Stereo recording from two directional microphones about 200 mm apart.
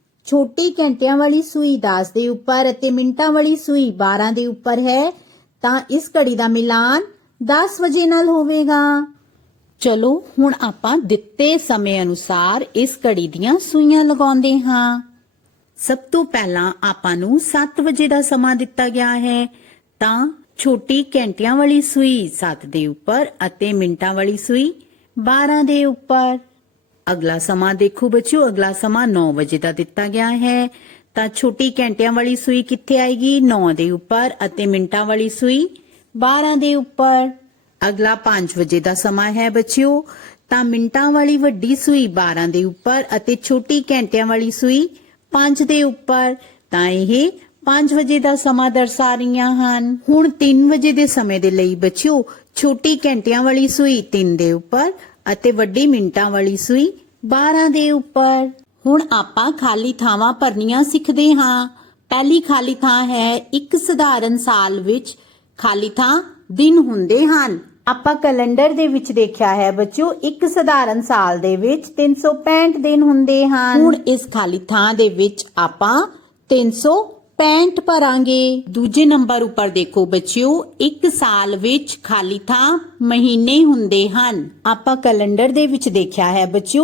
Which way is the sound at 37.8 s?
45° left (ahead or behind).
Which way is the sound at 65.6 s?
25° left (ahead or behind).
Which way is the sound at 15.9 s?
40° left (ahead or behind).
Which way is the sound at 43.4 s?
40° left (ahead or behind).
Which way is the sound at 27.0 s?
45° left (ahead or behind).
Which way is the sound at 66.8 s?
10° left (ahead or behind).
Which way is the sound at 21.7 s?
35° left (ahead or behind).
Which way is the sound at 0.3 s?
15° left (ahead or behind).